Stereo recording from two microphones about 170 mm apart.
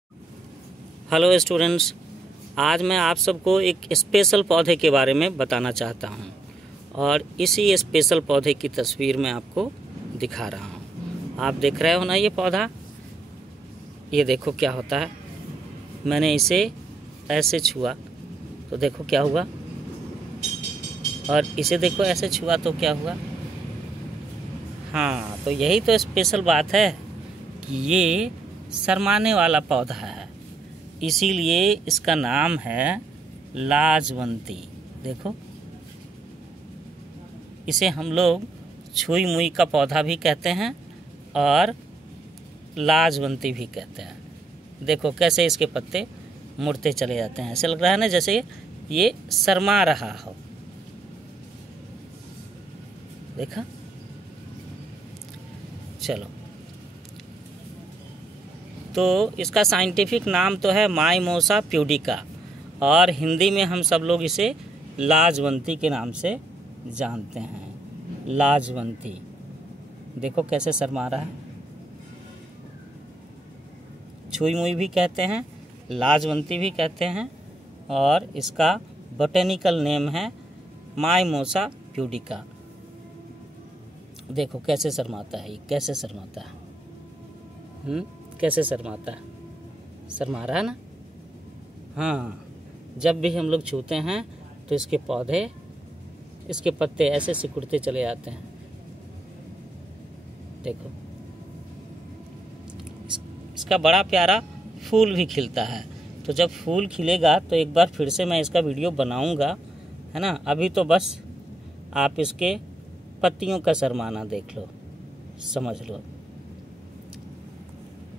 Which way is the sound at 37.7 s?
Centre (ahead or behind).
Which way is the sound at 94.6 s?
5° right (ahead or behind).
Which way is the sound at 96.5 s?
5° right (ahead or behind).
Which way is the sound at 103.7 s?
Centre (ahead or behind).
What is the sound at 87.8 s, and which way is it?
Speech, 5° right (ahead or behind).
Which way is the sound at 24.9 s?
5° right (ahead or behind).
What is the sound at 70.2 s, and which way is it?
Speech, 5° right (ahead or behind).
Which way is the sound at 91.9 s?
5° right (ahead or behind).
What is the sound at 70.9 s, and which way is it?
Speech, 5° right (ahead or behind).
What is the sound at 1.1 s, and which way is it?
Speech, centre (ahead or behind).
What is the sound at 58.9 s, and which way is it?
Speech, centre (ahead or behind).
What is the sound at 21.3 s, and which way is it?
Speech, centre (ahead or behind).